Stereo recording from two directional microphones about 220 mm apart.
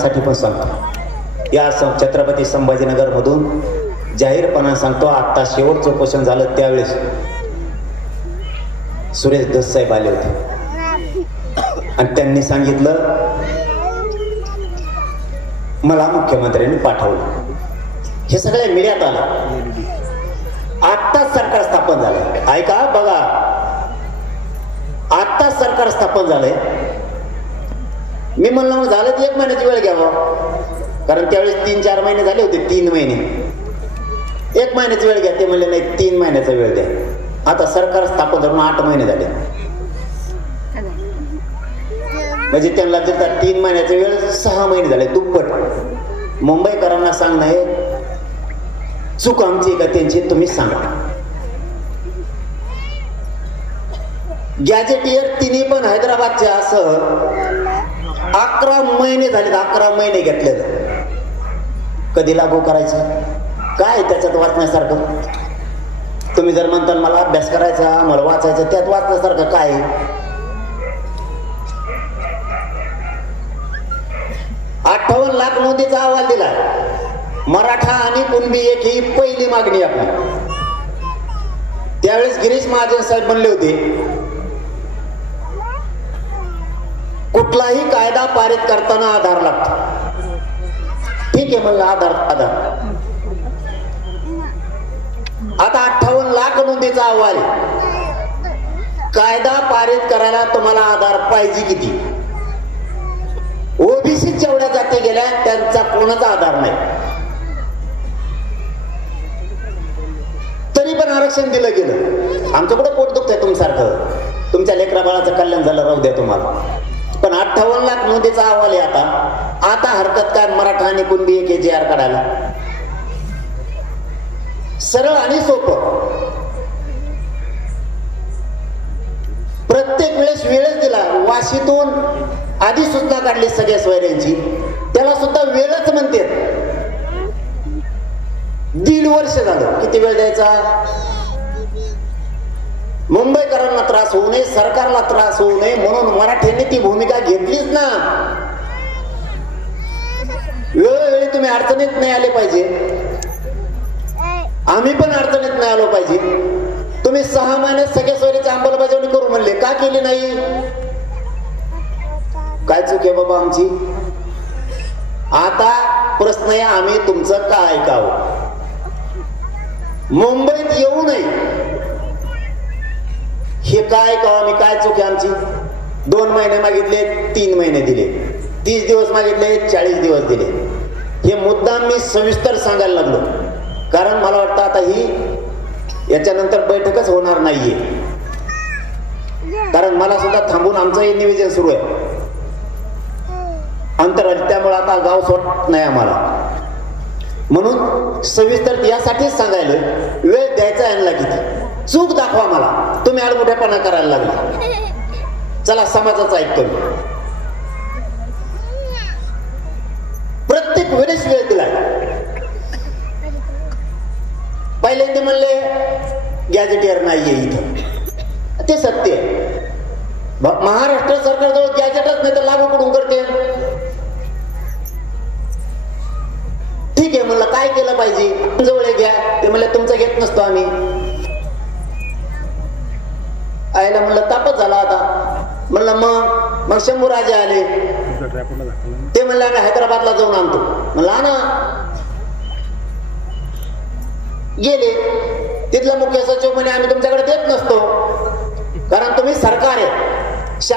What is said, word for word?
साठी पण सांगतो, या छत्रपती संभाजीनगर मधून जाहीरपणा सांगतो, आता शेवटचं उपोषण झालं त्यावेळेस सुरेश धस साहेब आले होते आणि त्यांनी सांगितलं मला मुख्यमंत्र्यांनी पाठवलं. हे सगळ्या मीडियात आलं. आत्ताच सरकार स्थापन झालंय, ऐका बघा, आत्ताच सरकार स्थापन झालंय. मी म्हणलं मग झालं तर एक महिन्याची वेळ घ्यावा, कारण त्यावेळेस तीन चार महिने झाले होते, तीन महिने. एक महिन्याची वेळ घ्या, ते म्हणले नाही तीन महिन्याचा वेळ द्या. आता सरकार स्थापन झालं आठ महिने झाले, म्हणजे त्यांना जर तीन महिन्याचा वेळ सहा महिने झाले, दुप्पट. मुंबईकरांना सांगणं आहे चूक आमची का त्यांची तुम्ही सांगा. गॅजेटियर तिन्ही पण हैदराबादच्या असं अकरा महिने झाले, अकरा महिने घेतलेलं. कधी लागू करायचं काय त्याच्यात वाचण्यासारखं? तुम्ही जर म्हणता मला अभ्यास करायचा मला वाचायचं, त्यात वाचण्यासारखं काय? अठ्ठावन्न लाख नोंदीचा अहवाल दिला. मराठा आणि कुणबी एक ही पहिली मागणी आपली. त्यावेळेस गिरीश महाजन साहेब म्हणले होते कुठलाही कायदा पारित करताना आधार लागतो. ठीक आहे म्हणलं, आधार आधार आता अठ्ठावन्न लाख नोंदीचा अहवाल, कायदा पारित करायला तुम्हाला आधार पाहिजे किती? ओबीसी जेवढ्या जाती गेल्या त्यांचा कोणाचा आधार नाही, तरी पण आरक्षण दिलं गेलं. आमच्याकडे पोट दुखतंय तुमच्यासारखं, तुमच्या लेकरा बाळाचं कल्याण झालं राहू द्या तुम्हाला, पण अठ्ठावन्न लाख नोंदीचा अहवाल आहे. आता आता हरकत काय मराठा आणि कुणबी एक जे आर काढायला? सरळ आणि सोपं. प्रत्येक वेळेस वेळच दिला. वाशीतून आधी सूचना काढली सगळ्या सोयऱ्यांची, त्याला सुद्धा वेळच म्हणते. दीड वर्ष झालं, किती वेळ द्यायचा? मुंबईकरांना त्रास होऊ नये, सरकारला त्रास होऊ नये म्हणून मराठ्यांनी ती भूमिका घेतलीच ना. वेळोवेळी तुम्ही अडचणीत नाही आले पाहिजे, आम्ही पण अडचणीत नाही आलो पाहिजे. तुम्ही सहा महिन्यात सगळ्या सोयरीची अंमलबजावणी करू म्हणले, का केली नाही? काय चूक आहे बाबा आमची? आता प्रश्न आहे आम्ही तुमचं का ऐकावं? मुंबईत येऊ नये हे काय ऐकावं आम्ही? काय चूक आहे आमची? दोन महिने मागितले, तीन महिने दिले. तीस दिवस मागितले, चाळीस दिवस दिले. हे मुद्दाम मी सविस्तर सांगायला लागलो, कारण मला वाटतं आता ही याच्यानंतर बैठकच होणार नाहीये, कारण मला सुद्धा थांबून आमचं निवेदन सुरू आहे अंतराळी, त्यामुळे आता गाव सोडत नाही आम्हाला. म्हणून सविस्तर यासाठीच सांगायला वेळ द्यायचा यांना किती. चूक दाखवा मला, तुम्ही आडमुठेपणा करायला लागला. चला समाजाचं ऐकतो. प्रत्येक वेळेस वेळ दिलाय. पहिल्यांदा म्हणले गॅजेटियर नाहीये इथं, ते सत्य आहे. महाराष्ट्र सरकारजवळ गॅजेटच नाही तर लागू कुठून करते? ठीक आहे म्हणलं, काय केलं पाहिजे? जवळ घ्या, ते म्हणले तुमचं घेत नसतो आम्ही. आयला म्हणलं तापच झाला आता. म्हणलं मग मग शंभू राजे आले, ते म्हणले आम्ही हैदराबादला जाऊन आणतो. म्हणलं ना, गेले. तिथला मुख्य सचिव म्हणे आम्ही तुमच्याकडे देत नसतो, कारण तुम्ही सरकार आहे.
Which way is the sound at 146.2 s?
20° right (ahead or behind).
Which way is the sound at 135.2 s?
20° right (ahead or behind).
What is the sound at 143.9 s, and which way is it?
Speech, 35° right (ahead or behind).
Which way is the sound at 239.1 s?
20° right (ahead or behind).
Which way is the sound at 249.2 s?
20° right (ahead or behind).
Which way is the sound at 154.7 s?
20° right (ahead or behind).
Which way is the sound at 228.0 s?
20° right (ahead or behind).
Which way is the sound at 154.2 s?
45° right (ahead or behind).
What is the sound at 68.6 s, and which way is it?
A man's voice, 20° right (ahead or behind).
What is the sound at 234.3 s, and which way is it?
Music, 20° right (ahead or behind).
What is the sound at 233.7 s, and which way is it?
A man's voice, 20° right (ahead or behind).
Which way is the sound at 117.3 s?
20° right (ahead or behind).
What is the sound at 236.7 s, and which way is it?
A man's voice, 20° right (ahead or behind).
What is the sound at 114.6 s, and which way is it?
Music, 20° right (ahead or behind).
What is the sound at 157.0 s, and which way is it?
Music, 20° right (ahead or behind).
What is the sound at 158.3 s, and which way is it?
A man's voice, 20° right (ahead or behind).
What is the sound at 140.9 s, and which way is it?
Music, 50° right (ahead or behind).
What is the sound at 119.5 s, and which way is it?
Speech, 20° right (ahead or behind).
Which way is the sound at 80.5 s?
10° right (ahead or behind).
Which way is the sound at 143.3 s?
20° right (ahead or behind).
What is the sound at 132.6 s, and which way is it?
Speech, 20° right (ahead or behind).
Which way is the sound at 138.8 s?
20° right (ahead or behind).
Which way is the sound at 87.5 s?
20° right (ahead or behind).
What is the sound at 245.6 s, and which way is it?
A man's voice, 20° right (ahead or behind).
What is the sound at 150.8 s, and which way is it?
A man's voice, 20° right (ahead or behind).